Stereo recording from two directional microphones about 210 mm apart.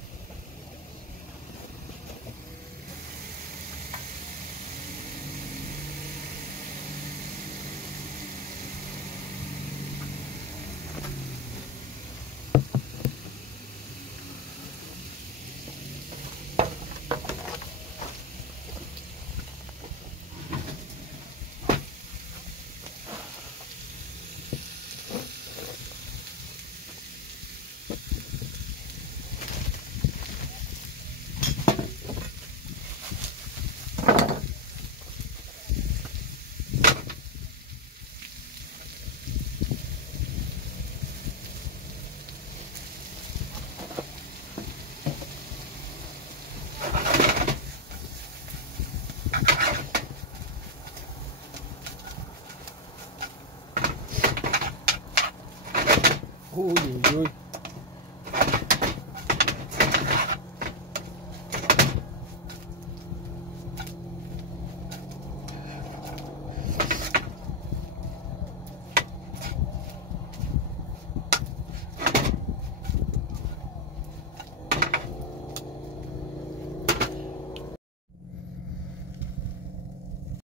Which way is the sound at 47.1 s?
40° right (ahead or behind).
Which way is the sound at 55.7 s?
45° right (ahead or behind).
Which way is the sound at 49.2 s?
45° right (ahead or behind).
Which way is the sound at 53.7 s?
40° right (ahead or behind).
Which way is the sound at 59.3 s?
45° right (ahead or behind).